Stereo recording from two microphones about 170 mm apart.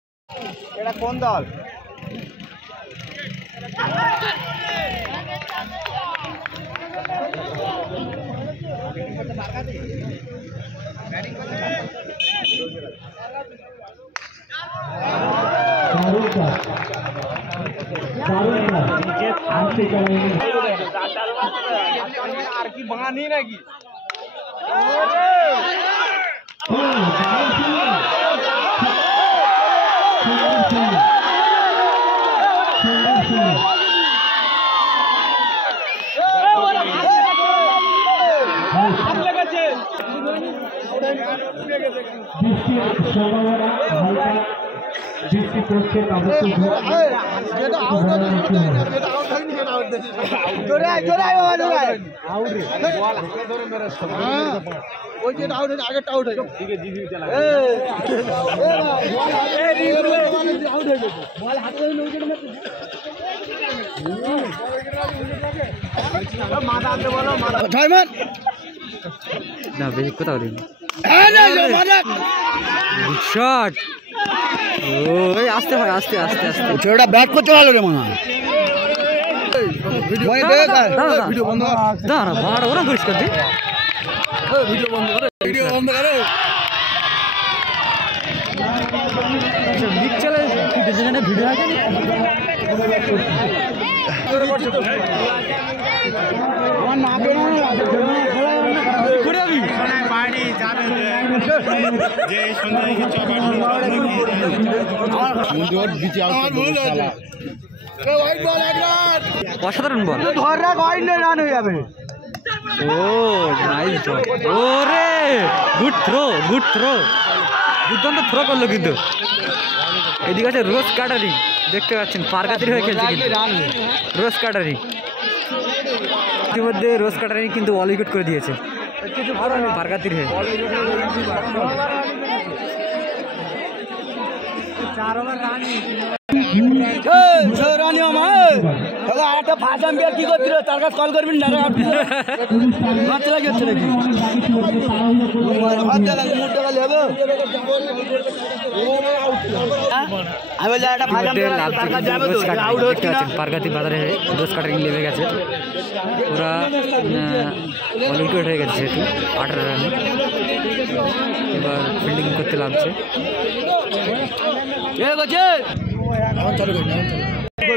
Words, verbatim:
এটা কোন দল? আর কি বাঙালি নাকি? বৃষ্টির সম্ভাবনা হালকা বৃষ্টি পড়ছে তাদের না বেশি কোথাও দিন শট ওই আসতে হয় আস্তে আস্তে আস্তে ছেলেটা ব্যাট করতে ভালো রে মা ভিডিও বন্ধ দাঁড়া ভাড়া ওরা পরিষ্কার দি ভিডিও বন্ধ করে ভিডিও বন্ধ করো লিক চলে যেখানে ভিডিও আছে আমার না বেরো করে আমি বাড়ি যাবে যে সন্ধ্যায় কিছু আমার মন্দির বিচে আউট শালা এ হোয়াইট বল এক রান অসাধারণ বল ধর রাখ হোয়াইট রান হয়ে যাবে ও নাইস শট ওরে গুড থ্রো গুড থ্রো দুর্দান্ত থ্রো করলো কিন্তু এদিকে আছে রোজ কাটারি দেখতে পাচ্ছেন পারগাতির হয়ে খেলছে কিন্তু রোজ কাটারি ইতিমধ্যে রোজ কাটারি কিন্তু অল উইকেট করে দিয়েছে পারগাতির হয়ে চার ওভার রান একটা ফার্স্ট আম্পায়ার কি করছিল তার কাছে কল করবেন না মাছ লাগে হচ্ছে নাকি পারগাতি বাজারে রোজ কাটারিং লেগে গেছে পুরা অল উইকেট হয়ে গেছে সেটু আঠারো রানে এবার ফিল্ডিং করতে লাগছে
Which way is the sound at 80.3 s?
70° right (ahead or behind).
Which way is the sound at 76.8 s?
65° right (ahead or behind).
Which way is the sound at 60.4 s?
50° left (ahead or behind).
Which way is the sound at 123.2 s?
20° right (ahead or behind).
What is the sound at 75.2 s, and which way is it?
Speech, 15° right (ahead or behind).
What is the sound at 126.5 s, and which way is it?
Speech, 20° left (ahead or behind).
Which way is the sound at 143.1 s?
35° right (ahead or behind).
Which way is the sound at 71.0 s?
65° right (ahead or behind).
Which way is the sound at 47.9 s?
30° right (ahead or behind).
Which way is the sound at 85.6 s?
60° right (ahead or behind).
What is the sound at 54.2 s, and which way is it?
A man's voice, 10° right (ahead or behind).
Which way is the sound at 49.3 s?
15° right (ahead or behind).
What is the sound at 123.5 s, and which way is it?
Speech, 50° right (ahead or behind).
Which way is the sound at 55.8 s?
5° left (ahead or behind).